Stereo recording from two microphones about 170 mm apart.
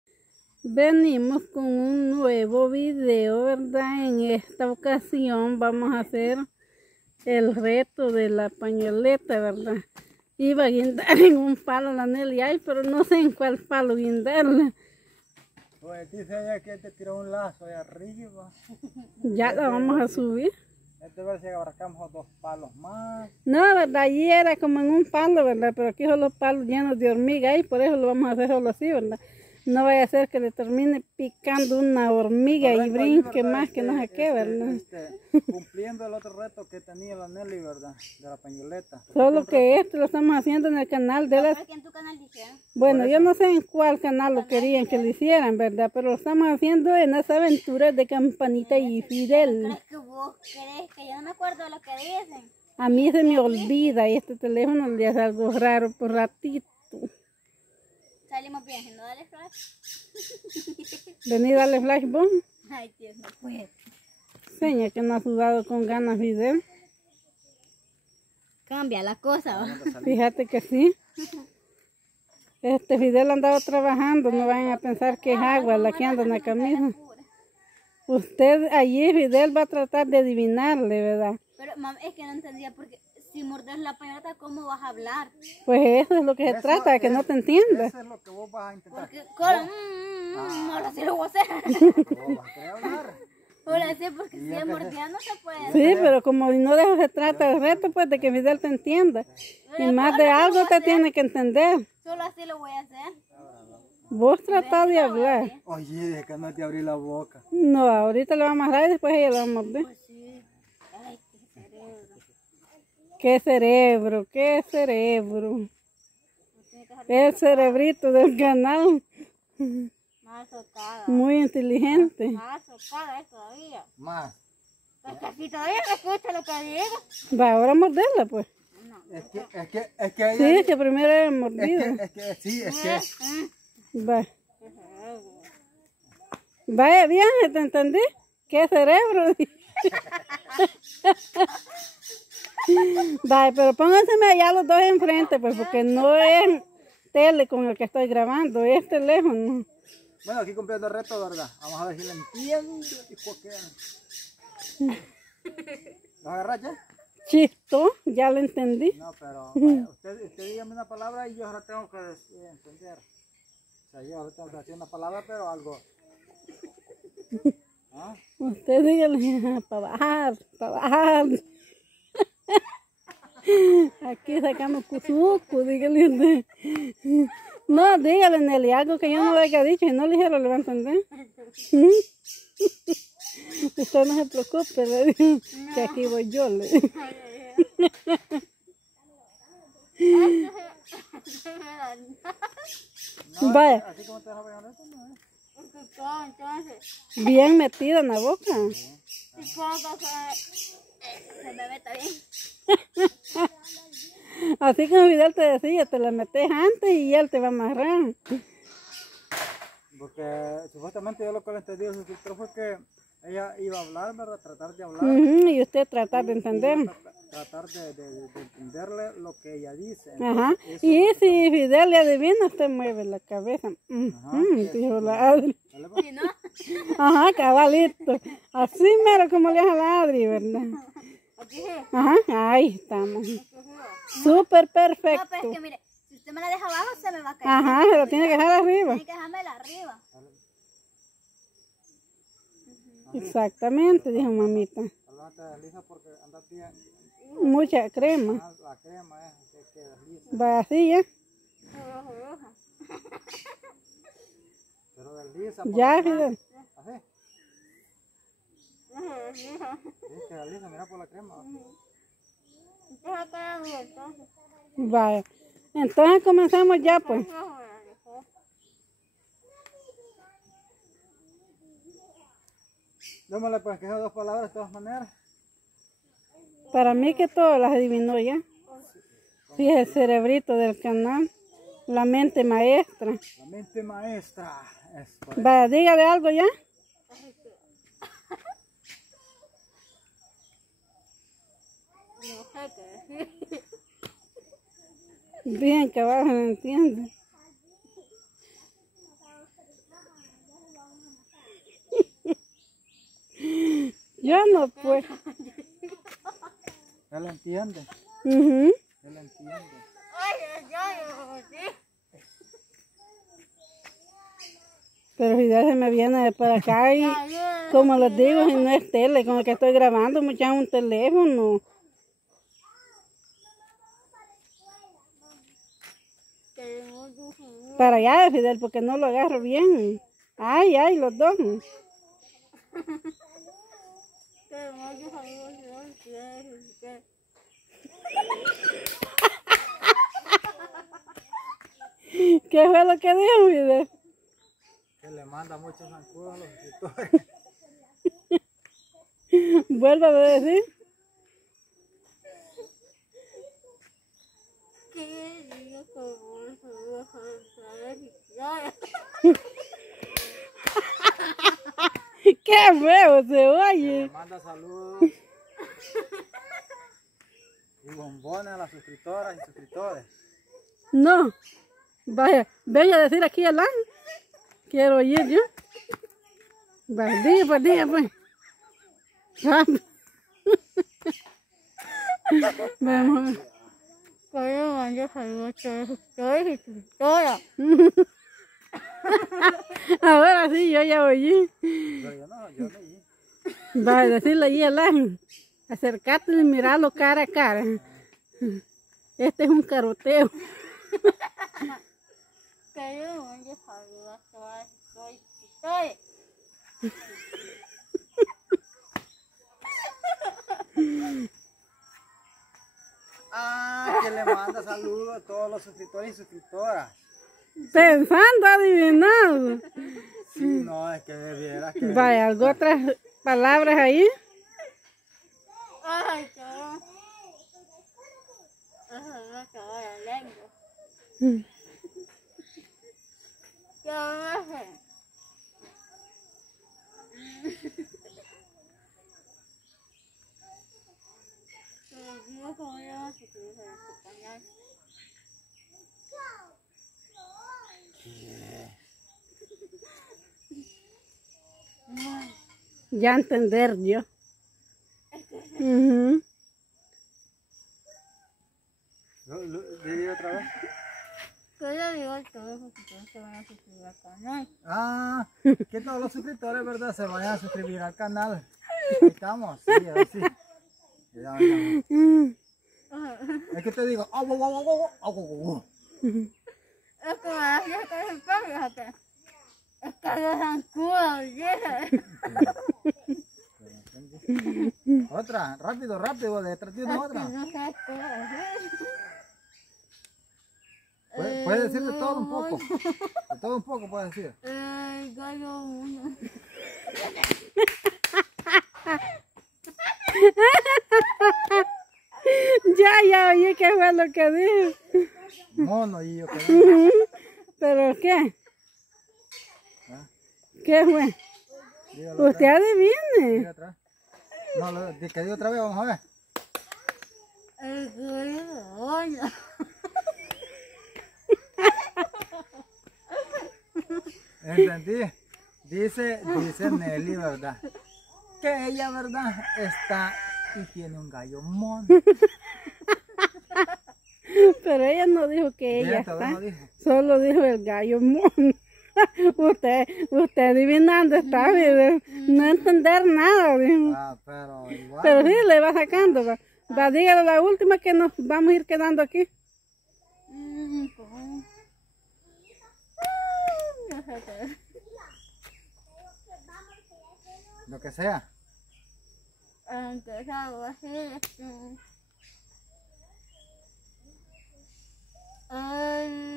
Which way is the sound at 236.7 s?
Centre (ahead or behind).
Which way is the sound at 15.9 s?
5° left (ahead or behind).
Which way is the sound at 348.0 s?
10° right (ahead or behind).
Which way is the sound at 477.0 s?
15° left (ahead or behind).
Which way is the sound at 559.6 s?
20° left (ahead or behind).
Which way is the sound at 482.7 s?
10° right (ahead or behind).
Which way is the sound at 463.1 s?
15° left (ahead or behind).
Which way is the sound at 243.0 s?
5° right (ahead or behind).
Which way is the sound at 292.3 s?
5° right (ahead or behind).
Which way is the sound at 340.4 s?
35° left (ahead or behind).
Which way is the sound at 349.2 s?
10° right (ahead or behind).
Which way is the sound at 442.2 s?
10° left (ahead or behind).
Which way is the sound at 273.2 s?
20° left (ahead or behind).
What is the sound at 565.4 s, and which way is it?
Speech, 15° left (ahead or behind).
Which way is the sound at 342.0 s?
5° right (ahead or behind).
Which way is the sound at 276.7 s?
10° right (ahead or behind).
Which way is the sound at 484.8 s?
15° right (ahead or behind).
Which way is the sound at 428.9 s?
10° left (ahead or behind).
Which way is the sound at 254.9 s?
Centre (ahead or behind).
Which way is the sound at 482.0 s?
10° left (ahead or behind).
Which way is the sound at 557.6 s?
20° right (ahead or behind).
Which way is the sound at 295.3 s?
5° right (ahead or behind).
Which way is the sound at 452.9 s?
10° right (ahead or behind).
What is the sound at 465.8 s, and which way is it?
Speech, 20° right (ahead or behind).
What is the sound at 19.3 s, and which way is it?
Speech, 5° right (ahead or behind).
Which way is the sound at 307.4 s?
25° right (ahead or behind).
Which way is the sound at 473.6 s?
15° right (ahead or behind).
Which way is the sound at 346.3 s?
15° left (ahead or behind).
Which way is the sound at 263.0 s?
Centre (ahead or behind).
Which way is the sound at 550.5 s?
25° left (ahead or behind).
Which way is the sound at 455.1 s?
10° left (ahead or behind).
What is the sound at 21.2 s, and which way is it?
Speech, 10° left (ahead or behind).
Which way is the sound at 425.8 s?
10° left (ahead or behind).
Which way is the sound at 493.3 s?
20° right (ahead or behind).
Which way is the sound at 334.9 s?
5° left (ahead or behind).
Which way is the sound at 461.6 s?
15° left (ahead or behind).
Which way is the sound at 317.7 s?
10° right (ahead or behind).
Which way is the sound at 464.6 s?
15° right (ahead or behind).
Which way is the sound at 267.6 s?
Centre (ahead or behind).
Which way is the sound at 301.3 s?
10° right (ahead or behind).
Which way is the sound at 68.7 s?
50° right (ahead or behind).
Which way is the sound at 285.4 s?
10° right (ahead or behind).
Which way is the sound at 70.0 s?
10° right (ahead or behind).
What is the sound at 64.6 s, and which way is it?
Speech, 5° right (ahead or behind).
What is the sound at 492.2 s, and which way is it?
Speech, 20° left (ahead or behind).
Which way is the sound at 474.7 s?
5° right (ahead or behind).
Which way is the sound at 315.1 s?
15° right (ahead or behind).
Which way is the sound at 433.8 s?
15° left (ahead or behind).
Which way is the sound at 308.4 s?
10° right (ahead or behind).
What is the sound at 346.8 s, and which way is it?
Speech, 5° right (ahead or behind).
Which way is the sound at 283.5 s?
15° left (ahead or behind).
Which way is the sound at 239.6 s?
5° right (ahead or behind).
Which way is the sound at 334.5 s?
15° left (ahead or behind).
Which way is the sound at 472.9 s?
15° left (ahead or behind).